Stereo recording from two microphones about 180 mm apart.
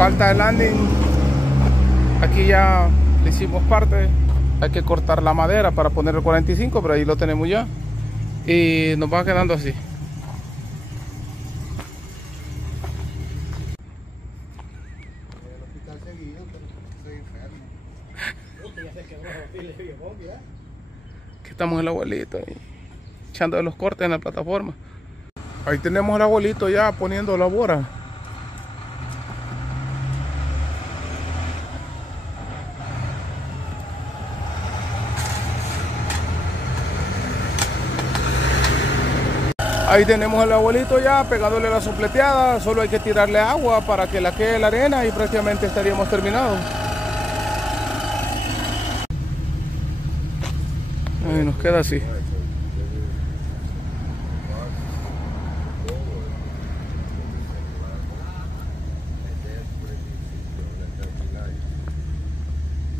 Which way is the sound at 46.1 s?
Centre (ahead or behind).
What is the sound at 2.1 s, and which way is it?
Speech, 10° left (ahead or behind).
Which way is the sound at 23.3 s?
5° left (ahead or behind).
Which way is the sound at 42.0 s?
Centre (ahead or behind).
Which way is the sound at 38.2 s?
85° left.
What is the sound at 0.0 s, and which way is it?
Speech, 10° left (ahead or behind).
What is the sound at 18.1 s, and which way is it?
Gasp, 5° left (ahead or behind).